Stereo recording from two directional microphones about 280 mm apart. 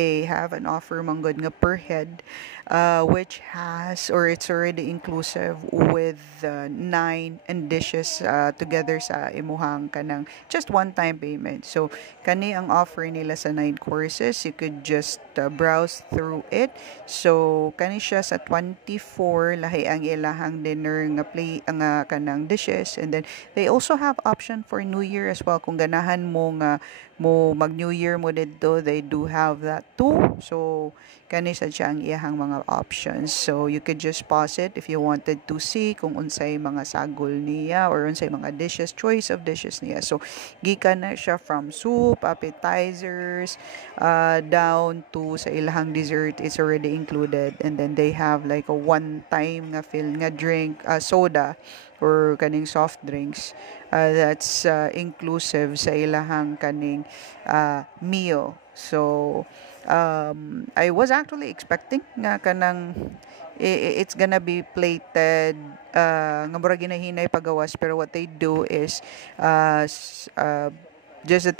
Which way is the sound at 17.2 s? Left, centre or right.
Right.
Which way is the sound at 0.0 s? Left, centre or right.
Right.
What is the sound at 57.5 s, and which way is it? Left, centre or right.
Speech, right.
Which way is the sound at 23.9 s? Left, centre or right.
Right.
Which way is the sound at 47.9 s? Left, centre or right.
Right.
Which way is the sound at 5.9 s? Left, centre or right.
Right.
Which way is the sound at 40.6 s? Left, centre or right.
Right.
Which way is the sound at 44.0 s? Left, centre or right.
Right.